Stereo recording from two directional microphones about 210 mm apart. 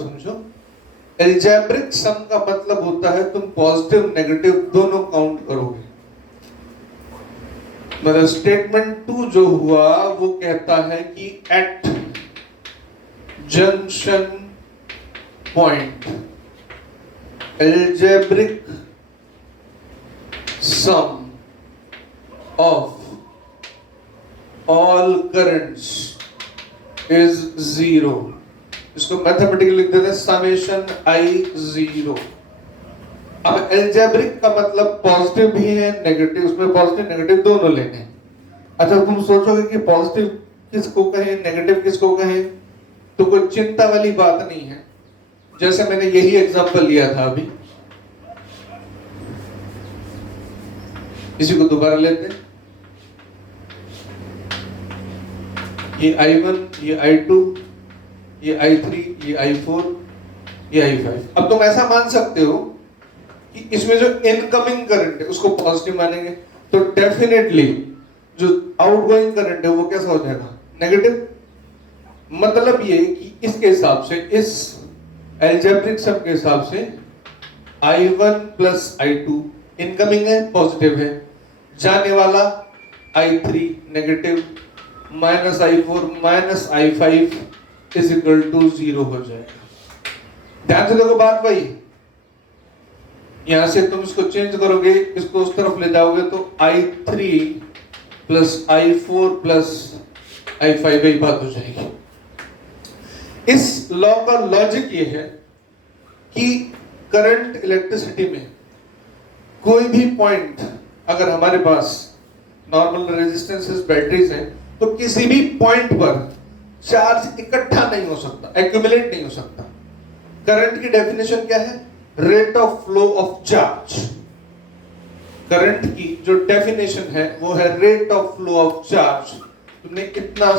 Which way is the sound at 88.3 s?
40° left (ahead or behind).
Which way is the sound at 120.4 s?
40° left (ahead or behind).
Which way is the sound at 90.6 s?
40° left (ahead or behind).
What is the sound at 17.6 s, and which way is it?
Speech, 40° left (ahead or behind).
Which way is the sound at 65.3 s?
40° left (ahead or behind).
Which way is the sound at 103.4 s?
40° left (ahead or behind).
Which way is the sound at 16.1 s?
35° left (ahead or behind).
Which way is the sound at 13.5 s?
40° left (ahead or behind).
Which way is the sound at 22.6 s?
40° left (ahead or behind).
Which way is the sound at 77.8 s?
40° left (ahead or behind).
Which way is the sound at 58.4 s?
40° left (ahead or behind).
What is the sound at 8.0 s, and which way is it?
Speech, 40° left (ahead or behind).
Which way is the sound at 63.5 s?
40° left (ahead or behind).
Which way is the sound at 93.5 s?
40° left (ahead or behind).